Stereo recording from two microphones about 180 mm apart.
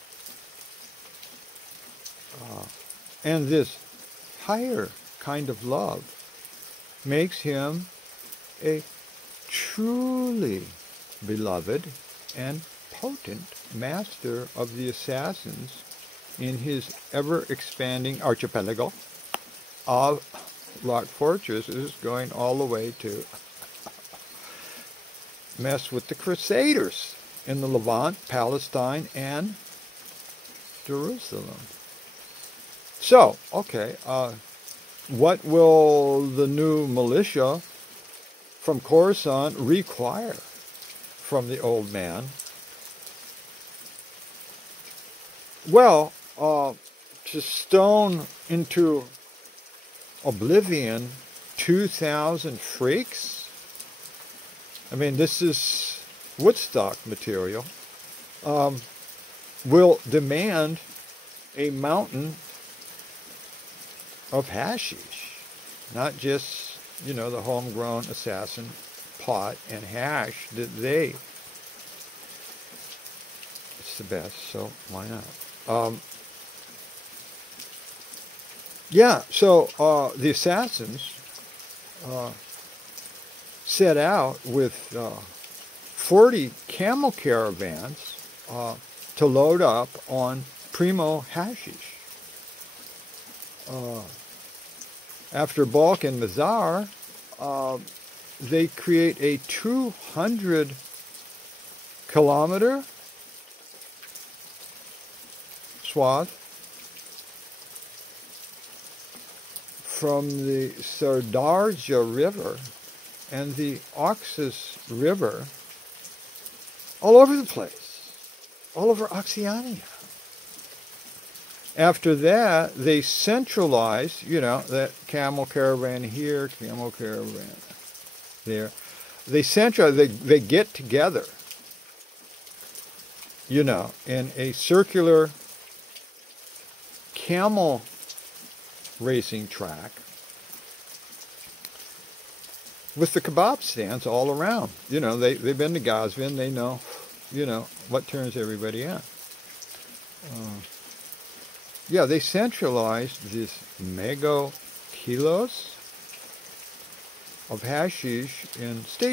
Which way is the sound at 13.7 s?
Centre (ahead or behind).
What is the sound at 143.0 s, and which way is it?
Speech, centre (ahead or behind).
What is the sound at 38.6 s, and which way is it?
Speech, 5° right (ahead or behind).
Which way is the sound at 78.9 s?
5° right (ahead or behind).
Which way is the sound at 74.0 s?
Centre (ahead or behind).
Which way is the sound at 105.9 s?
5° right (ahead or behind).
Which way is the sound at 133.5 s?
5° right (ahead or behind).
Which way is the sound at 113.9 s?
5° right (ahead or behind).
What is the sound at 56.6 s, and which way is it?
Speech, 5° right (ahead or behind).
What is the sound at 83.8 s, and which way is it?
Speech, 5° right (ahead or behind).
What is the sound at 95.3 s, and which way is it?
Speech, 5° right (ahead or behind).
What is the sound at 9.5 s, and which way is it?
Speech, centre (ahead or behind).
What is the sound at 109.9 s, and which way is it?
Speech, 10° right (ahead or behind).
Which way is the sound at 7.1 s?
5° right (ahead or behind).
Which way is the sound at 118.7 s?
5° right (ahead or behind).